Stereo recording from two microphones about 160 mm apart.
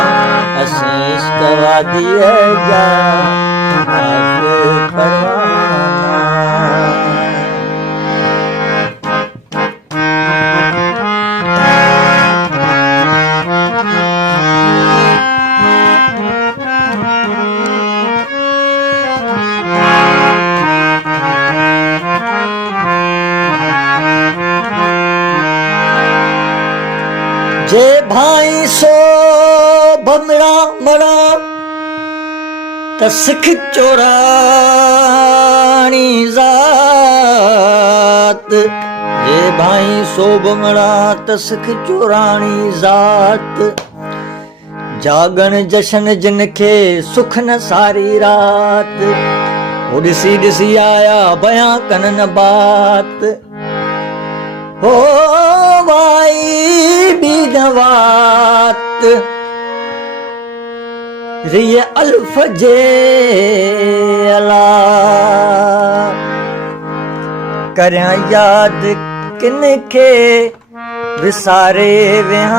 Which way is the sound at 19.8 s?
Centre (ahead or behind).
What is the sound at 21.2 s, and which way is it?
Music, 15° right (ahead or behind).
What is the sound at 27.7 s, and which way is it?
Music, 25° right (ahead or behind).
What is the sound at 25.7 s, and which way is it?
Music, 5° left (ahead or behind).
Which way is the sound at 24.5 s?
10° right (ahead or behind).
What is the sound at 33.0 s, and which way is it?
Music, 35° right (ahead or behind).